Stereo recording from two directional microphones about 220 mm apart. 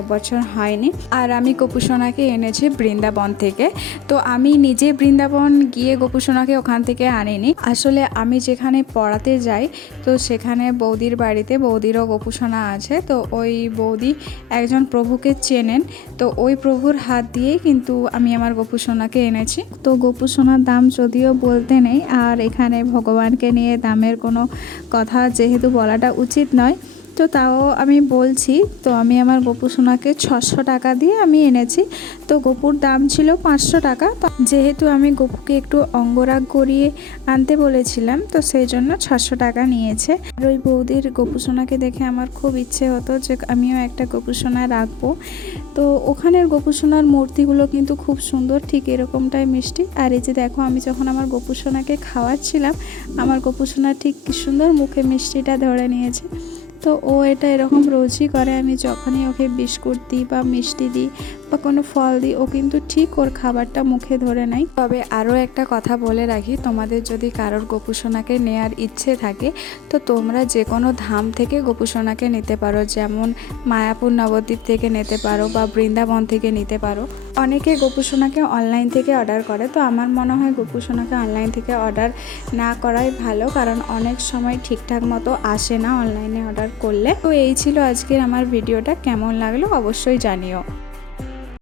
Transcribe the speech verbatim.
বছর হয়নি। আর আমি গোপুসোনাকে এনেছি বৃন্দাবন থেকে। তো আমি নিজে বৃন্দাবন গিয়ে গোপুসোনাকে ওখান থেকে আনিনি। আসলে আমি যেখানে পড়াতে যাই তো সেখানে বৌদির বাড়িতে বৌদিরও গোপুসোনা আছে। তো ওই বৌদি একজন প্রভুকে চেনেন, তো ওই প্রভুর হাত দিয়েই কিন্তু আমি আমার গোপুসোনাকে এনেছি। তো গোপুসোনার দাম যদিও বলতে নেই, আর এখানে ভগবানকে নিয়ে দামের কোনো কথা যেহেতু বলাটা উচিত নয়, তো তাও আমি বলছি। তো আমি আমার গোপুসোনাকে ছশো টাকা দিয়ে আমি এনেছি। তো গোপুর দাম ছিল পাঁচশো টাকা। যেহেতু আমি গোপুকে একটু অঙ্গরাগ করিয়ে আনতে বলেছিলাম, তো সেই জন্য ছশো টাকা নিয়েছে। আর ওই বৌদির গোপুসোনাকে দেখে আমার খুব ইচ্ছে হতো যে আমিও একটা গোপুসোনা রাখবো। তো ওখানের গোপুসোনার মূর্তিগুলো কিন্তু খুব সুন্দর, ঠিক এরকমটাই মিষ্টি। আর এই যে দেখো, আমি যখন আমার গোপুসোনাকে খাওয়াচ্ছিলাম, আমার গোপুসোনা ঠিক কি সুন্দর মুখে মিষ্টিটা ধরে নিয়েছে। তো ও এটা এরকম রোজই করে। আমি যখনই ওকে বিস্কুট দিই বা মিষ্টি দিই বা কোনো ফল দিই, ও কিন্তু ঠিক ওর খাবারটা মুখে ধরে নেয়। তবে আরও একটা কথা বলে রাখি, তোমাদের যদি কারোর গোপুসোনাকে নেওয়ার ইচ্ছে থাকে তো তোমরা যে কোনো ধাম থেকে গোপুসোনাকে নিতে পারো, যেমন মায়াপুর নবদ্বীপ থেকে নিতে পারো বা বৃন্দাবন থেকে নিতে পারো। অনেকে গোপুসোনাকে অনলাইন থেকে অর্ডার করে, তো আমার মনে হয় গোপুসোনাকে অনলাইন থেকে অর্ডার না করাই ভালো, কারণ অনেক সময় ঠিকঠাক মতো আসে না অনলাইনে অর্ডার করলে। তো এই ছিল আজকের আমার ভিডিওটা। কেমন লাগলো অবশ্যই জানিও।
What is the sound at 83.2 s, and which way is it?
A woman's voice, 40° left (ahead or behind).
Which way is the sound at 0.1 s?
40° left (ahead or behind).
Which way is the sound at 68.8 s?
45° left (ahead or behind).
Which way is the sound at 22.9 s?
45° left (ahead or behind).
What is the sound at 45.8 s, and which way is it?
Speech, 35° left (ahead or behind).